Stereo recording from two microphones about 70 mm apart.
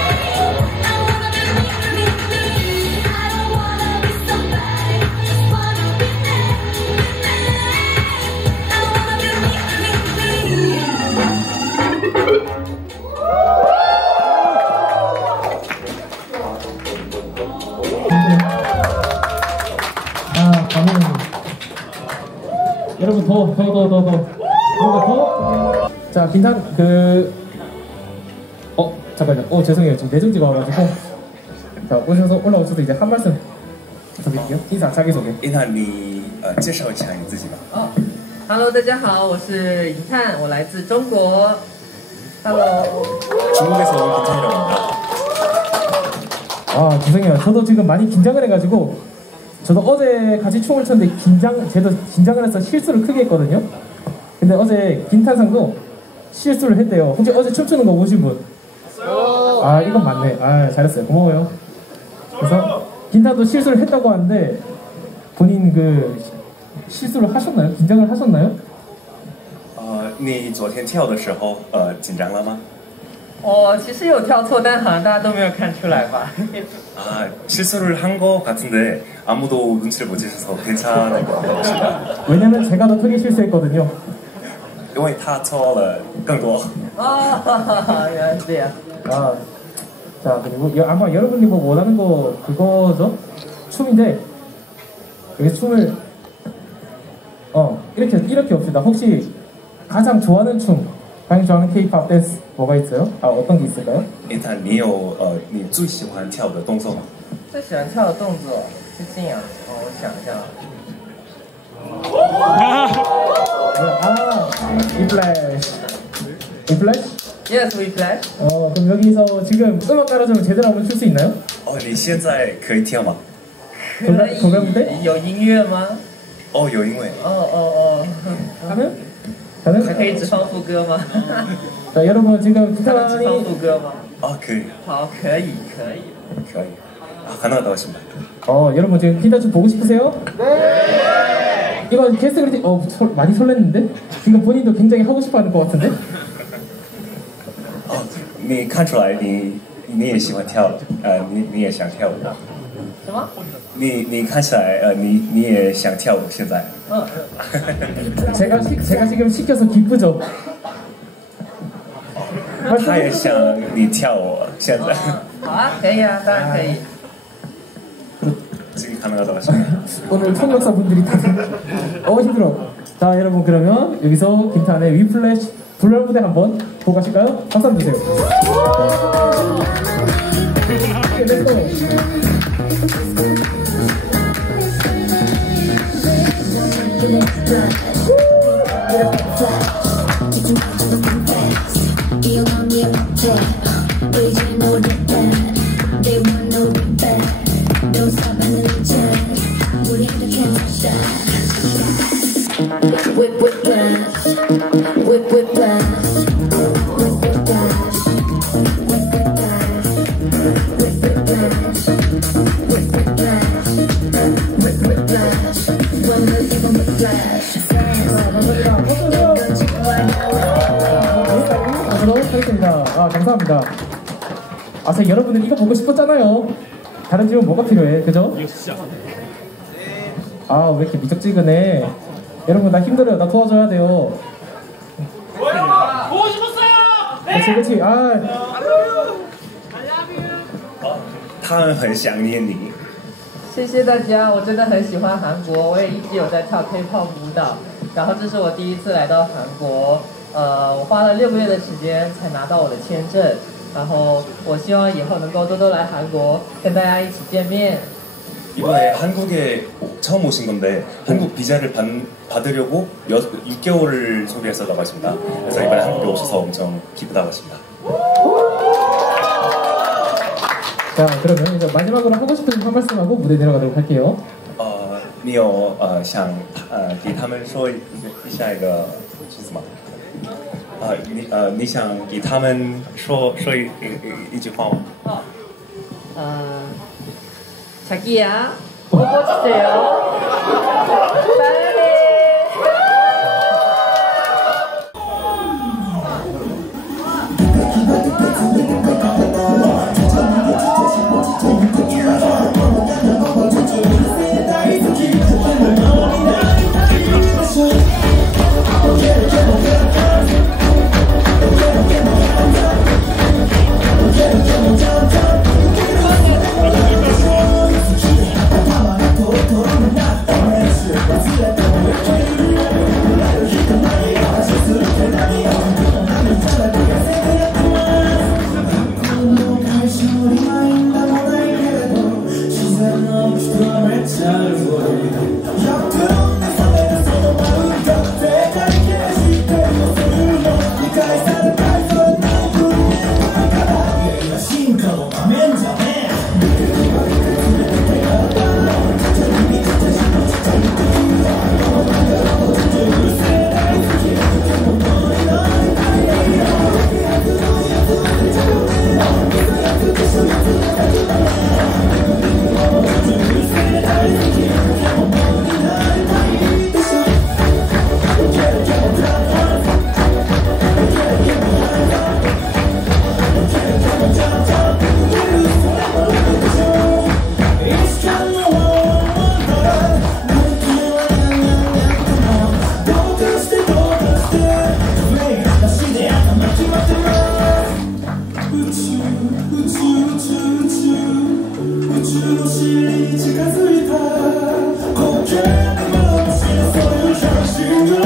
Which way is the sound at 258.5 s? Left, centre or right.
Left.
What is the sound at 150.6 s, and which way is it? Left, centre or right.
A man's voice, left.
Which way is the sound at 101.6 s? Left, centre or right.
Left.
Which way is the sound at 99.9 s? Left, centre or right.
Left.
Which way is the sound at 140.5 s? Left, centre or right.
Right.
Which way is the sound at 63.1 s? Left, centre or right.
Left.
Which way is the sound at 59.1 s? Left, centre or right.
Right.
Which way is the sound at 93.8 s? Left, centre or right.
Left.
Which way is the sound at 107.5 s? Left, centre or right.
Left.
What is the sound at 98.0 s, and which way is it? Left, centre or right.
Speech, left.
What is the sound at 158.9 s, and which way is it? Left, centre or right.
A man's voice, left.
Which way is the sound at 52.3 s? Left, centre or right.
Left.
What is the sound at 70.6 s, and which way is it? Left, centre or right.
Speech, left.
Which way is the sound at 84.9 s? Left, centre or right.
Left.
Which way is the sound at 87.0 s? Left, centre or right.
Left.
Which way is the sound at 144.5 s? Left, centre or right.
Left.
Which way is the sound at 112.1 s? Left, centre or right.
Centre.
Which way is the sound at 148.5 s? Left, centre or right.
Left.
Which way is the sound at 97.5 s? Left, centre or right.
Left.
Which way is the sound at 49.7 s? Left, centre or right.
Left.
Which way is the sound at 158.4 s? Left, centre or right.
Left.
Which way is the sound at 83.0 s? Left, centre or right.
Left.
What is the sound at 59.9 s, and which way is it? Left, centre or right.
Speech, left.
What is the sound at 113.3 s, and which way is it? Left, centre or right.
Speech, left.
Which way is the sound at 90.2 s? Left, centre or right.
Left.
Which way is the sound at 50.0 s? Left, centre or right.
Left.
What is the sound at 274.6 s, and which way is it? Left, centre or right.
A man's voice, left.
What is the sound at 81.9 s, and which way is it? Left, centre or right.
Speech, left.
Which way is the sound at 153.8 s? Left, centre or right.
Left.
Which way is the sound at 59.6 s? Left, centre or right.
Left.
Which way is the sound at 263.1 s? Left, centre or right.
Left.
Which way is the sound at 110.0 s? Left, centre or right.
Left.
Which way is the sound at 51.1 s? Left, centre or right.
Left.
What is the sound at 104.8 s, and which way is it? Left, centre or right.
Speech, left.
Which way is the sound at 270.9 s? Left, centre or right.
Left.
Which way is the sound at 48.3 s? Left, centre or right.
Left.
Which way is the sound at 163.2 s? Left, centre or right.
Left.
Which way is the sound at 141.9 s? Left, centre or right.
Left.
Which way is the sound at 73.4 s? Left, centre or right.
Left.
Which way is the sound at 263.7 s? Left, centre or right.
Left.